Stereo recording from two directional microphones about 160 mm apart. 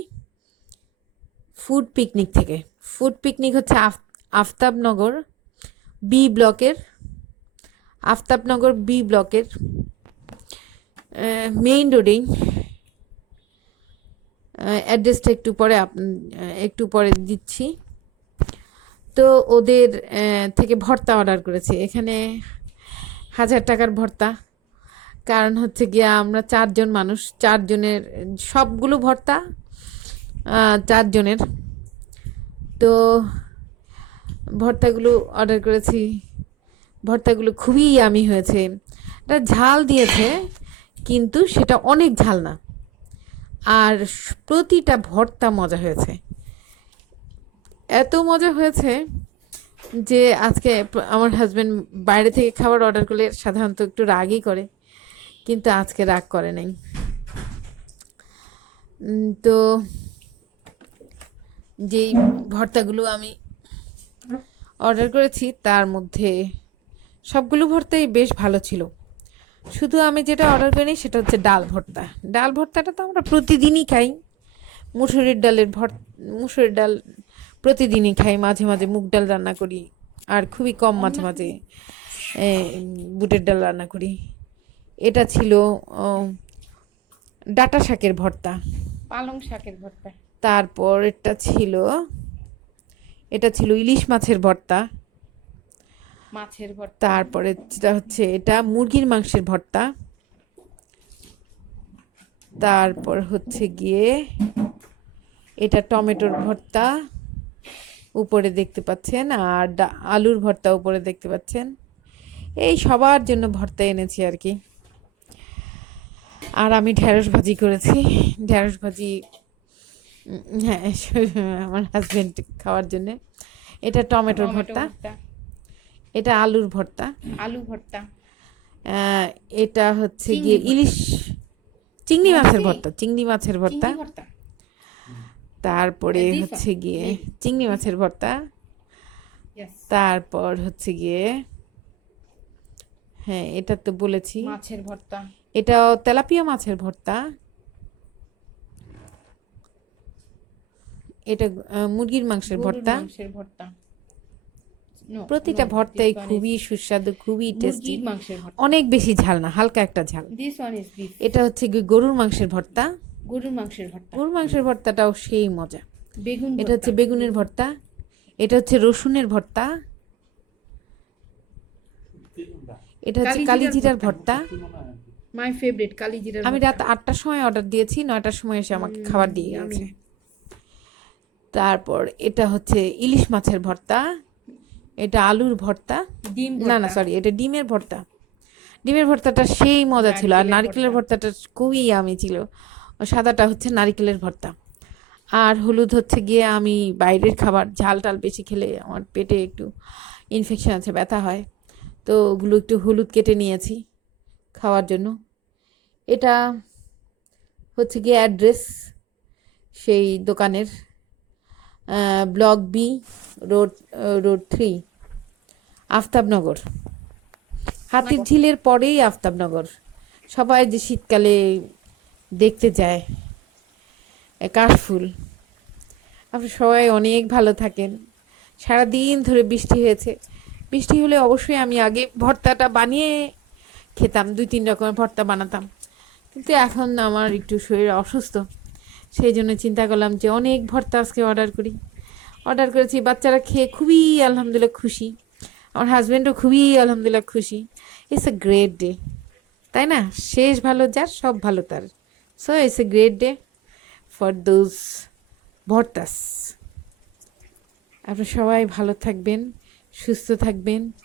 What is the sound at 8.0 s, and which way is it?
Speech, 45° right (ahead or behind).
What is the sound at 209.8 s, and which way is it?
A woman's voice, 30° right (ahead or behind).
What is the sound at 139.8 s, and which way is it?
A woman's voice, 40° right (ahead or behind).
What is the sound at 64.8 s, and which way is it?
A woman's voice, 45° right (ahead or behind).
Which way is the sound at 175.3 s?
Centre (ahead or behind).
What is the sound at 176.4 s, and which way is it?
A woman's voice, 40° right (ahead or behind).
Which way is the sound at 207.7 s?
25° right (ahead or behind).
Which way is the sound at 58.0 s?
40° right (ahead or behind).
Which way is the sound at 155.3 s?
35° right (ahead or behind).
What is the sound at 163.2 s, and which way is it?
Speech, 5° left (ahead or behind).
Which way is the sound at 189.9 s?
40° right (ahead or behind).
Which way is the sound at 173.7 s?
40° right (ahead or behind).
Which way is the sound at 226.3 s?
35° right (ahead or behind).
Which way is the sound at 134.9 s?
45° right (ahead or behind).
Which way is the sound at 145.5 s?
40° right (ahead or behind).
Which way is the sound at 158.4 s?
40° right (ahead or behind).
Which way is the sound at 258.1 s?
40° right (ahead or behind).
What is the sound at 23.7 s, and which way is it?
A woman's voice, 40° right (ahead or behind).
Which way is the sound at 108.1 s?
40° right (ahead or behind).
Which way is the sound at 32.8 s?
40° right (ahead or behind).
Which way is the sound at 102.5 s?
45° right (ahead or behind).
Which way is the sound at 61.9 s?
45° right (ahead or behind).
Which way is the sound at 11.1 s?
50° right (ahead or behind).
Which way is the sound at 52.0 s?
50° right (ahead or behind).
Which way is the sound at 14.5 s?
45° right (ahead or behind).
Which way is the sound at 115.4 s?
45° right (ahead or behind).